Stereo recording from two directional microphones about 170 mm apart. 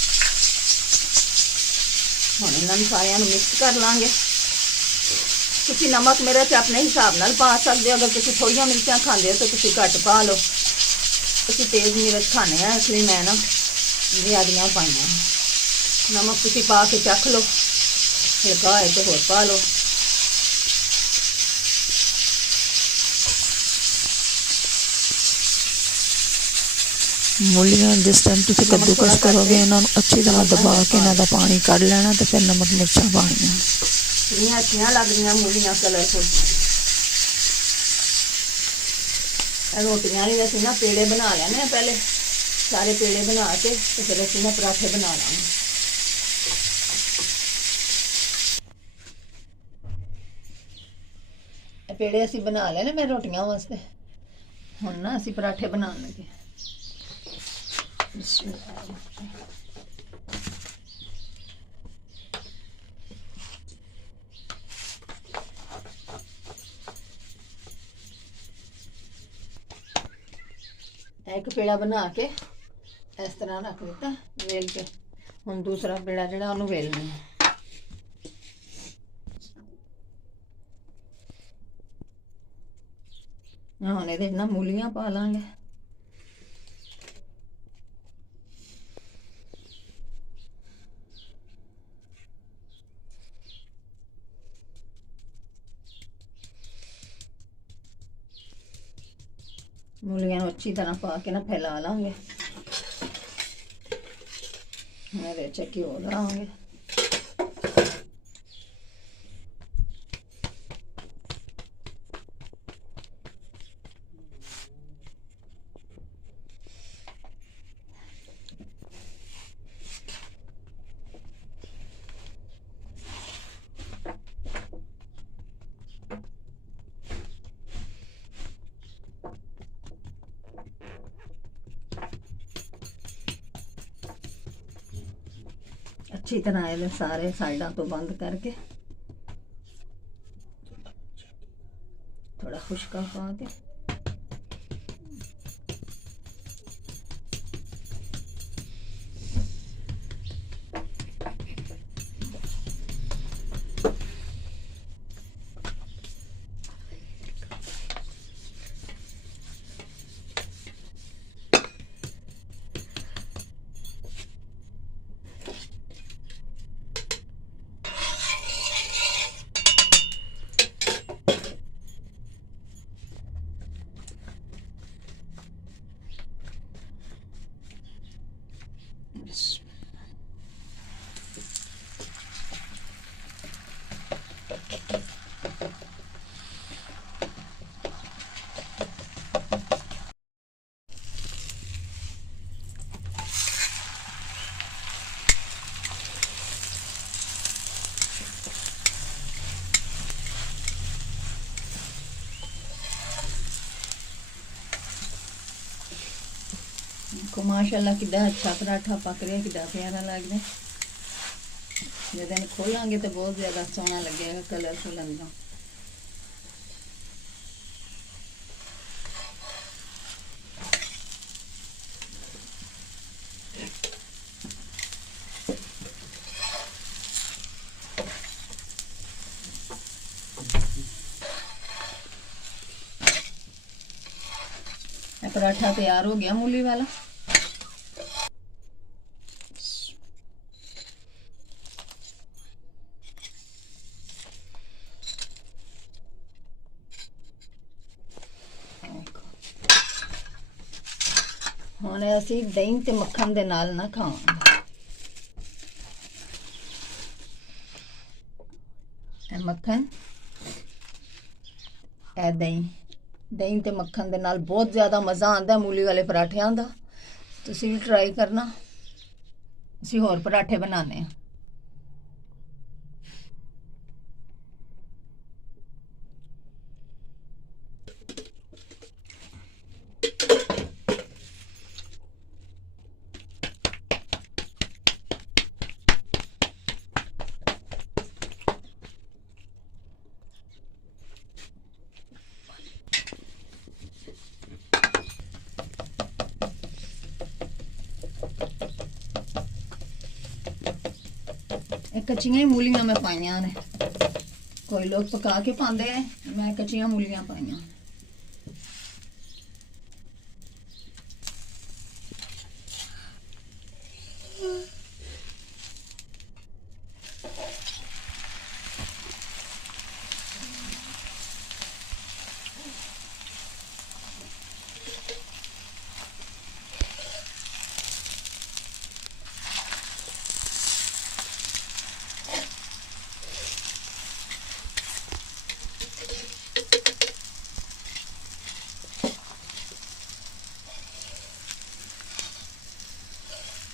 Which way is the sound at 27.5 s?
Centre (ahead or behind).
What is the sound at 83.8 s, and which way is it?
Speech, 25° left (ahead or behind).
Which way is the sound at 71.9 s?
25° left (ahead or behind).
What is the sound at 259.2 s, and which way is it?
Speech, 50° right (ahead or behind).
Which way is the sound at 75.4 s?
10° left (ahead or behind).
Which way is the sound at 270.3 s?
50° right (ahead or behind).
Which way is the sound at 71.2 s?
35° left (ahead or behind).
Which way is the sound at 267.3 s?
Centre (ahead or behind).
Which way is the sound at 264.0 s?
25° right (ahead or behind).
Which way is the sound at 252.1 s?
40° left (ahead or behind).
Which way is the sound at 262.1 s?
40° right (ahead or behind).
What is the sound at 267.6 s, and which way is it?
A man's voice, 25° right (ahead or behind).